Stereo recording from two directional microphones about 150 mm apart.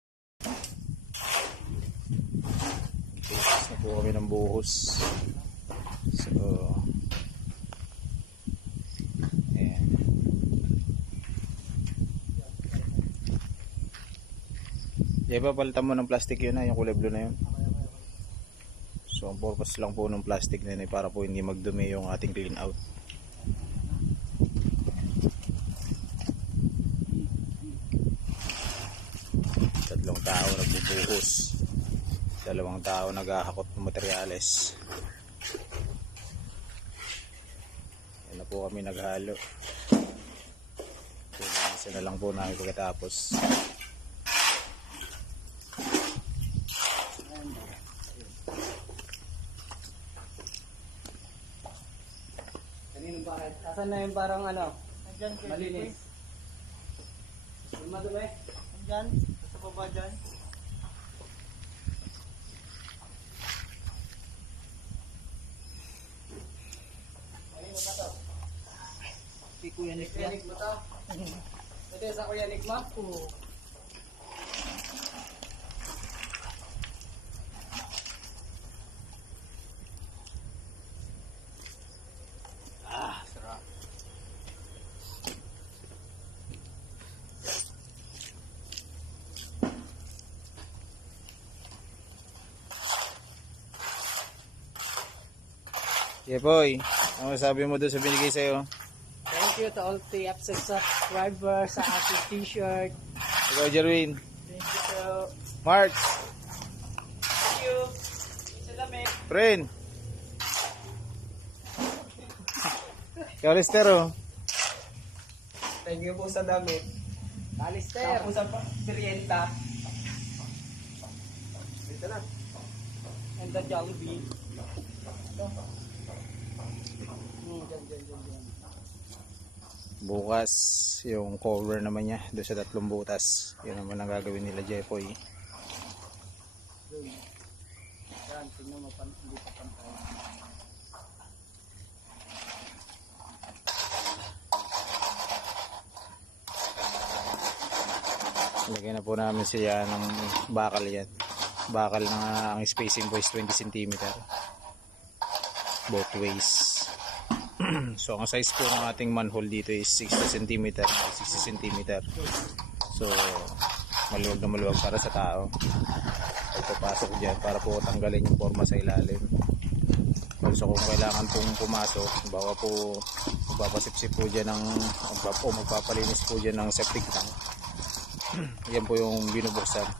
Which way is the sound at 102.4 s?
Centre (ahead or behind).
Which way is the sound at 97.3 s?
5° left (ahead or behind).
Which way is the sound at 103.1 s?
30° right (ahead or behind).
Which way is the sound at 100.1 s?
Centre (ahead or behind).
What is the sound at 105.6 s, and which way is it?
Speech, 15° left (ahead or behind).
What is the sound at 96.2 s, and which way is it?
Speech, 10° left (ahead or behind).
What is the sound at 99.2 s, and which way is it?
Snake, 30° right (ahead or behind).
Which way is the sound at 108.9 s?
Centre (ahead or behind).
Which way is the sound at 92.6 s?
35° right (ahead or behind).